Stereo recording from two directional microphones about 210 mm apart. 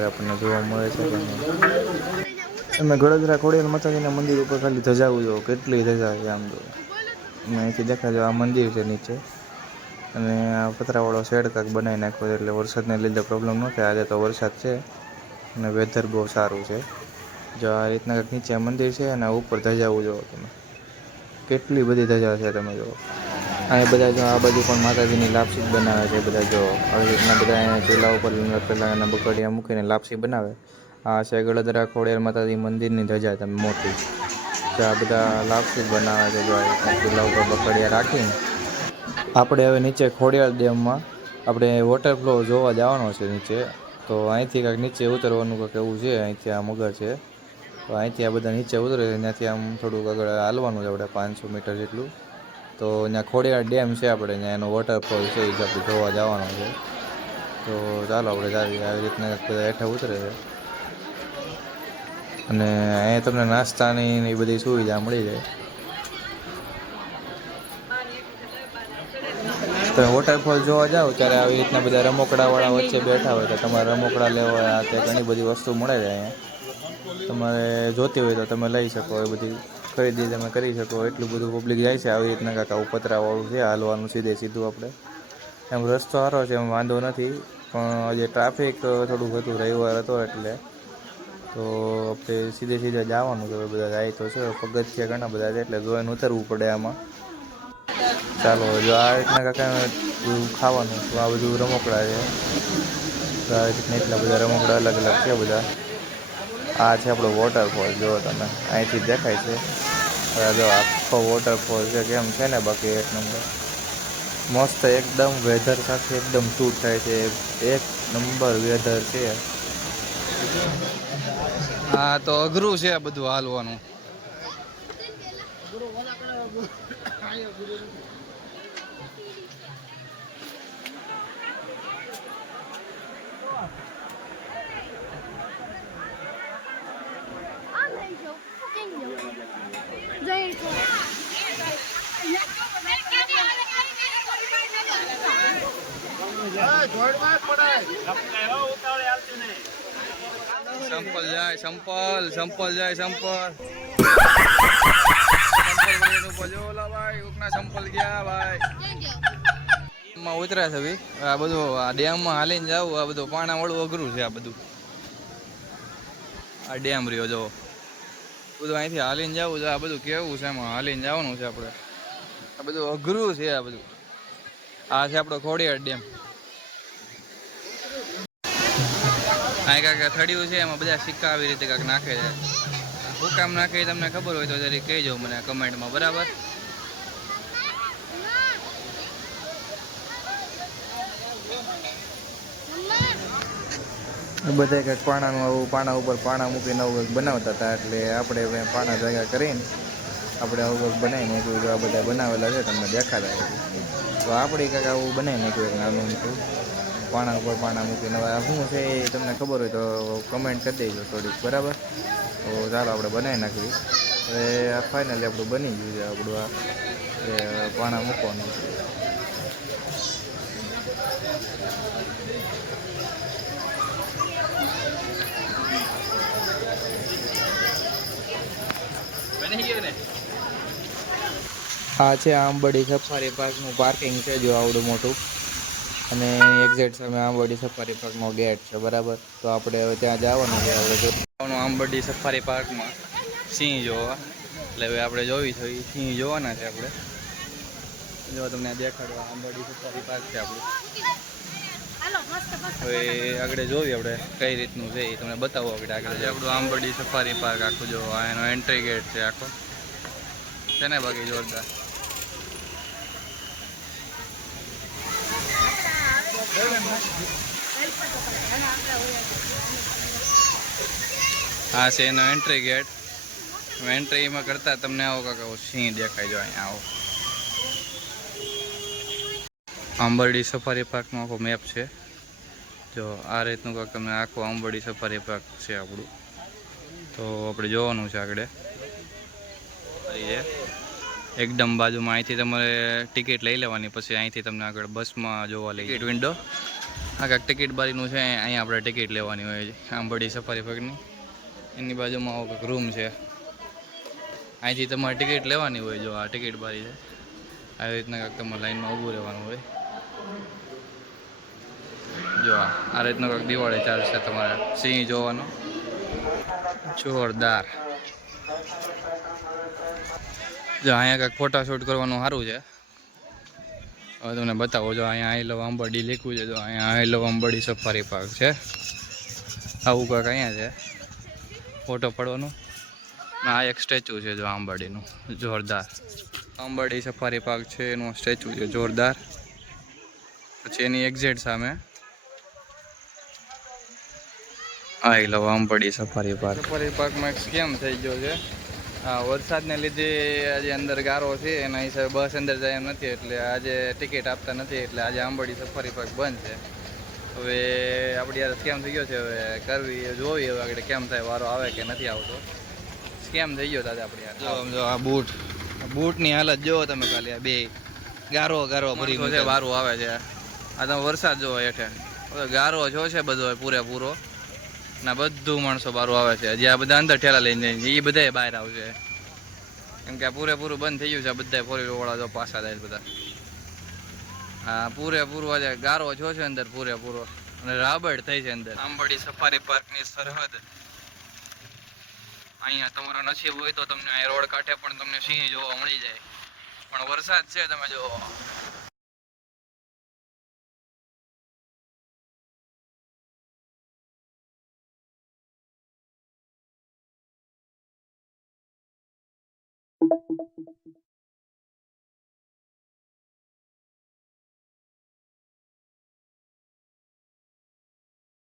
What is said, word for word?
આપણને જોવા મળે છે. તમે ગળદરા ખોડિયાર માતાજીના મંદિર ઉપર ખાલી ધજાવું જો કેટલી ધજા છે આમ જો અહીંથી દેખાજો. આ મંદિર છે નીચે અને આ પતરાવાળો શેડ કાંક બનાવી નાખ્યો છે એટલે વરસાદને લીધે પ્રોબ્લેમ ન થાય. આજે તો વરસાદ છે અને વેધર બહુ સારું છે. જો આ રીતના કાંઈક નીચે મંદિર છે અને ઉપર ધજાવું જો તમે કેટલી બધી ધજા છે. તમે જો અહીં બધા જો આ બાજુ પણ માતાજીની લાપસી બનાવે છે બધા. જો આવી રીતના બધા અહીંયા ચૂલા ઉપર પહેલાં એના બકડિયા મૂકીને લાપસી બનાવે. આ છે ગળદરા ખોડિયાર માતાજી મંદિરની ધજા તમે મોટી. જો આ બધા લાપસી બનાવે છે. જો આ રીતના ચૂલા ઉપર બકડિયા રાખીને આપણે હવે નીચે ખોડિયાર ડેમમાં આપણે વોટરફ્લો જોવા જવાનો છે નીચે. તો અહીંથી કાંઈક નીચે ઉતરવાનું કાંઈક એવું છે. અહીંથી આ મગર છે તો અહીંથી આ બધા નીચે ઉતરે છે. ત્યાંથી આમ થોડુંક આગળ હાલવાનું છે આપણે પાંચસો મીટર જેટલું. તો ત્યાં ખોડિયાર ડેમ છે આપણે ત્યાં એનો વોટરફોલ છે એ આપણે જોવા જવાનો છે. તો ચાલો આપણે જાવી. આવી રીતના બધા હેઠા ઉતરે છે અને અહીંયા તમને નાસ્તાની એ બધી સુવિધા મળી જાય. તમે વોટરફોલ જોવા જાઓ ત્યારે આવી રીતના બધા રમકડાવાળા વચ્ચે બેઠા હોય તો તમારે રમકડા લેવા હોય ત્યાં ઘણી બધી વસ્તુ મળે છે. અહીંયા તમારે જોતી હોય તો તમે લઈ શકો. એ બધી ખરીદી તમે કરી શકો. એટલું બધું પબ્લિક જાય છે. આવી રીતના કાંઈક આવું પતરાવાળું છે હાલવાનું સીધે સીધું આપણે. એમ રસ્તો સારો છે એમ વાંધો નથી પણ આજે ટ્રાફિક થોડુંક હતું રવિવાર હતો એટલે તો આપણે સીધે સીધે જવાનું છે. બધા જાય તો છે પગથિયા ઘણા બધા છે એટલે જોઈને ઉતરવું પડે આમાં. ચાલો જો આ રીતના કાંઈ ખાવાનું આ બધું રમકડા છે. તો આ રીતના એટલા બધા રમકડા અલગ અલગ છે બધા. આ છે આપણો વોટરફોલ જો તમે અહીંથી દેખાય છે. જો આખો વોટરફોલ છે કેમ છે ને બાકી એક નંબર મસ્ત એકદમ વેધર સાથે એકદમ શૂટ થાય છે. એક નંબર વેધર છે. હા તો અઘરું છે બધું હાલવાનું. સંપલ જાય સંપલ સંપલ જાય સંપલ સંપલ ગયા ભાઈ માં ઉતર્યા છે ભાઈ. આ બધું આ ડેમમાં હાલીને જવું આ બધું પાણા વાળું અઘરું છે. આ બધું આ ડેમ રહ્યો જો બધું અહીંથી હાલીને જવું છે. આ બધું કેવું છે એમાં હાલીને જવાનું છે આપણે. આ બધું અઘરું છે. આ બધું આ છે આપણો ખોડિયાર ડેમ. અહીં કાંઈક થડિયું છે એમાં બધા સિક્કા આવી રીતે કાંઈક નાખે છે. શું કામ નાખે તમને ખબર હોય તો જરી કહેજો મને કમેન્ટમાં બરાબર. બધા કંઈક પાણાનું આવું પાણા ઉપર પાણા મૂકીને આવું કંઈક બનાવતા હતા એટલે આપણે પાણા ભેગા કરીને આપણે આવું કંઈક બનાવી નાખ્યું. આ બધા બનાવેલા છે તમને દેખાતા તો આપણે કંઈક આવું બનાવી નાખ્યું નાનું મોટું પાણા ઉપર પાણા મૂકીને. હવે શું છે એ તમને ખબર હોય તો કમેન્ટ કરી દેજો થોડીક બરાબર. તો ચાલો આપણે બનાવી નાખીએ. હવે આ ફાઇનલી આપણું બની ગયું છે આપણું આ પાણા મૂકવાનું. આ છે આંબરડી સફારી પાર્કનું પાર્કિંગ છે, જો આવડું મોટું, અને એક્ઝેક્ટ સામે આંબરડી સફારી પાર્કનો ગેટ છે, બરાબર. તો આપણે હવે ત્યાં જવાનું છે. આપણે જવાનું આંબરડી સફારી પાર્કમાં સિંહ જોવા, એટલે હવે આપણે જોવી છે સિંહ જોવાના છે આપણે. જો તમને દેખાડવા આંબરડી સફારી પાર્ક છે આપણું. હવે આગળ જોઈએ આપણે કઈ રીતનું છે એ તમને બતાવો. આપણે આગળ આપણું આંબરડી સફારી પાર્ક આખું જો એનો એન્ટ્રી ગેટ છે આખો, છે ને બાકી જોરદાર. હા છે એનો એન્ટ્રી ગેટ. એન્ટ્રીમાં કરતા તમને આવો કાંક સિંહ દેખાય જો અહીંયા આવો. આંબરડી સફારી પાર્કનો આખો મેપ છે જો આ રીતનું કાંક તમને આખું આંબરડી સફારી પાર્ક છે આપણું. તો આપણે જોવાનું છે આગળ એકદમ બાજુમાં. અહીંથી તમારે ટિકિટ લઈ લેવાની, પછી અહીંથી તમને આગળ બસમાં જોવા લઈ ટિકિટ વિન્ડો. હા કાંઈક ટિકિટ બારીનું છે, અહીંયા આપણે ટિકિટ લેવાની હોય છે આંબરડી સફારી પાર્કની. એની બાજુમાં આવો કંઈક રૂમ છે, અહીંથી તમારે ટિકિટ લેવાની હોય. જો આ ટિકિટ બારી છે, આવી રીતના કાંઈક તમારે લાઈનમાં ઊભું રહેવાનું હોય. જો આ રીતનો કાંઈક દિવાળી ચાર્જ છે તમારે સિંહ જોવાનો, જોરદાર. જો અહીંયા કાંઈક ફોટાશૂટ કરવાનું સારું છે. હવે તમને બતાવો. જો અહીંયા આઈ લવ આંબરડી લખ્યું છે, જો અહીંયા આઈ લવ આંબરડી સફારી પાર્ક છે. આવું કાંઈક અહીંયા છે ફોટો પડવાનું. આ એક સ્ટેચ્યુ છે જો આંબરડીનું, જોરદાર. આંબરડી સફારી પાર્ક છે એનું સ્ટેચ્યુ છે જોરદાર. પછી એની એક્ઝેક્ટ સામે આઈ લવ આંબરડી સફારી પાર્ક. સફારી પાર્કમાં એક સ્કેમ થઈ ગયો છે. હા, વરસાદને લીધે આજે અંદર ગારો છે, એના હિસાબે બસ અંદર જાય એમ નથી, એટલે આજે ટિકિટ આપતા નથી, એટલે આજે આંબરડી સફારી પાર્ક બંધ છે. હવે આપણી યાર સ્કેમ થઈ ગયો છે. હવે કરવી જોવી હવે આગળ કેમ થાય, વારો આવે કે નથી આવતો. સ્કેમ થઈ ગયો દાદા આપણે યાર. જો આ બૂટ બૂટની હાલત જોવો તમે ખાલી. આ બે ગારો ગારો ભરી છે, વારું આવે છે. આ તમે વરસાદ જોવો હેઠે ગારો જો છે બધો પૂરેપૂરો ના, બધું માણસો બારું આવે છે. હજી આ બધા અંદર ઠેલા લઈને જાય, એ બધા બહાર આવશે કેમ કે આ પૂરેપૂરું બંધ થઈ ગયું છે. આ બધા ફોર વ્હીલર વાળા જો પાછા જાય બધા. હા, પૂરેપૂરું આજે ગારો જો છે અંદર પૂરેપૂરો, અને રાબડ થઈ છે અંદર. આંબરડી સફારી પાર્કની સરહદ અહીંયા. તમારો નસીબ હોય તો તમને અહીં રોડ કાંઠે પણ તમને સિંહ જોવા મળી જાય, પણ વરસાદ છે તમે જો.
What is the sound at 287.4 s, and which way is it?
Speech, 10° left (ahead or behind).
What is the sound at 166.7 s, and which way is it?
Speech, 5° left (ahead or behind).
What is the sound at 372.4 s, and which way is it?
Speech, 5° left (ahead or behind).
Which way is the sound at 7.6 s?
20° right (ahead or behind).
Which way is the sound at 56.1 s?
20° right (ahead or behind).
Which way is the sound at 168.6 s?
Centre (ahead or behind).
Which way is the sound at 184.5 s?
5° left (ahead or behind).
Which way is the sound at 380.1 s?
5° left (ahead or behind).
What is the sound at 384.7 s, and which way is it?
Speech, 20° right (ahead or behind).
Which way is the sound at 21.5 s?
20° right (ahead or behind).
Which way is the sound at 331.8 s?
5° left (ahead or behind).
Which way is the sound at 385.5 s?
5° left (ahead or behind).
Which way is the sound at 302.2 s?
10° left (ahead or behind).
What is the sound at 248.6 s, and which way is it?
Speech, 30° right (ahead or behind).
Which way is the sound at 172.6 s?
10° left (ahead or behind).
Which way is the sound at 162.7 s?
5° left (ahead or behind).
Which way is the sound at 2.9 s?
20° right (ahead or behind).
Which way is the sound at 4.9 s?
20° right (ahead or behind).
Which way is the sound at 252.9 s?
Centre (ahead or behind).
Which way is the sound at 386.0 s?
30° right (ahead or behind).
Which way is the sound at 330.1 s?
25° right (ahead or behind).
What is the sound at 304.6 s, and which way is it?
Speech, 5° left (ahead or behind).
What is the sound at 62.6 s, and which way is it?
Speech, 20° right (ahead or behind).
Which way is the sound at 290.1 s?
5° left (ahead or behind).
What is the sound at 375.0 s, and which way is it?
Speech, 5° left (ahead or behind).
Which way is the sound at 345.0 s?
5° left (ahead or behind).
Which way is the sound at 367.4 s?
Centre (ahead or behind).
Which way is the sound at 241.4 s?
Centre (ahead or behind).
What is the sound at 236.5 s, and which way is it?
Speech, 35° right (ahead or behind).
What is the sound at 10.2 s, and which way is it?
Speech, 15° right (ahead or behind).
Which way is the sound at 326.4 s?
20° right (ahead or behind).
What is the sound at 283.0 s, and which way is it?
Speech, 10° left (ahead or behind).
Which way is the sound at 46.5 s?
20° right (ahead or behind).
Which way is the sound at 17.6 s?
20° right (ahead or behind).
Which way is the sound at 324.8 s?
30° right (ahead or behind).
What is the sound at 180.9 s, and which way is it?
Speech, 20° right (ahead or behind).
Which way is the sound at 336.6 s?
Centre (ahead or behind).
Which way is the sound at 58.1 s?
20° right (ahead or behind).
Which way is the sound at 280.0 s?
5° left (ahead or behind).